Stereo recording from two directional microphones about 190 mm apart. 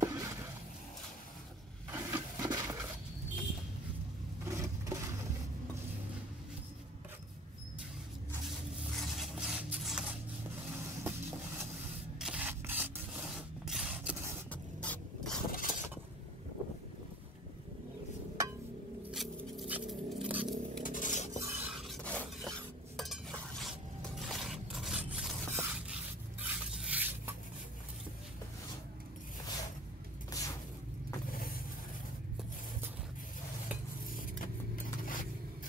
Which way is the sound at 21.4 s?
10° right (ahead or behind).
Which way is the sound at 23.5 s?
Centre (ahead or behind).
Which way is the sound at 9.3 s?
5° right (ahead or behind).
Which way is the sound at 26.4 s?
10° right (ahead or behind).